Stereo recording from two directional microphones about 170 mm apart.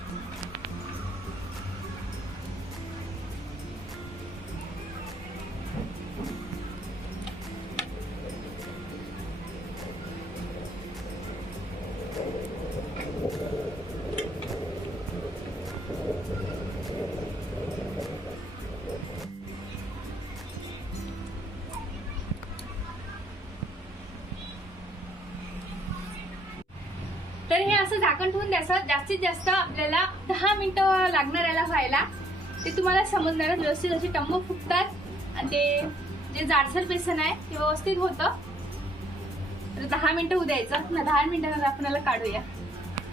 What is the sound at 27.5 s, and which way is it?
A woman's voice, centre (ahead or behind).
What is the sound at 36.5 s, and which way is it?
A woman's voice, centre (ahead or behind).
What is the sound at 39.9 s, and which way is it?
A woman's voice, centre (ahead or behind).